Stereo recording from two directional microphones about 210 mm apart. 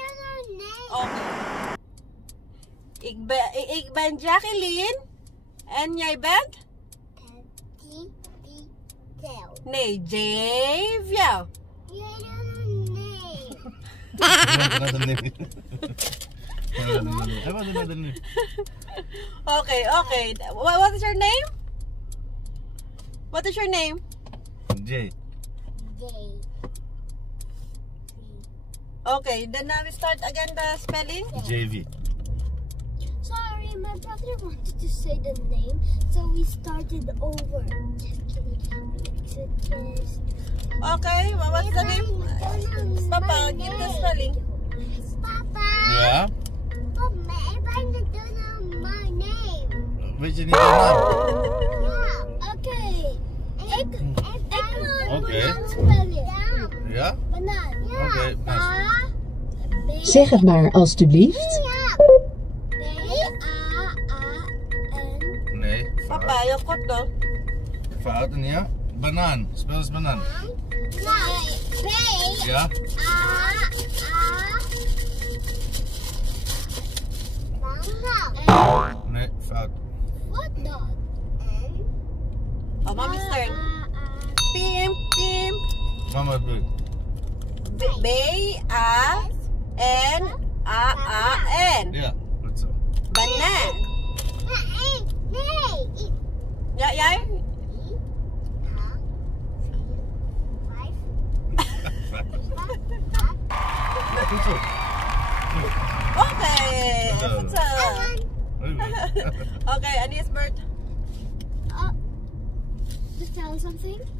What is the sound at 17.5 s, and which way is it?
Speech, 40° right (ahead or behind).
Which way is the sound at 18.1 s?
Centre (ahead or behind).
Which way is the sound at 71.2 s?
25° right (ahead or behind).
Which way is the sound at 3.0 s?
5° left (ahead or behind).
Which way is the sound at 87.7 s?
5° left (ahead or behind).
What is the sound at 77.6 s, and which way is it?
Children playing, 15° right (ahead or behind).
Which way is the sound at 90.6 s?
5° left (ahead or behind).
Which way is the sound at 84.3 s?
Centre (ahead or behind).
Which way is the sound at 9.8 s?
5° left (ahead or behind).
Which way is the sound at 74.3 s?
20° right (ahead or behind).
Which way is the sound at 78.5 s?
Centre (ahead or behind).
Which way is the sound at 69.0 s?
45° right (ahead or behind).